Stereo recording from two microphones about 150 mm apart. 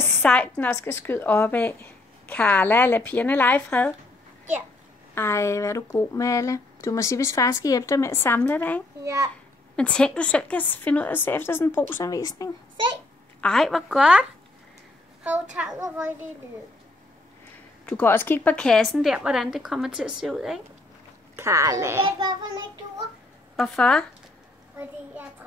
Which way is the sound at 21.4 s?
20° right (ahead or behind).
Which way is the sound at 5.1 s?
15° left (ahead or behind).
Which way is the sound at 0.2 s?
10° left (ahead or behind).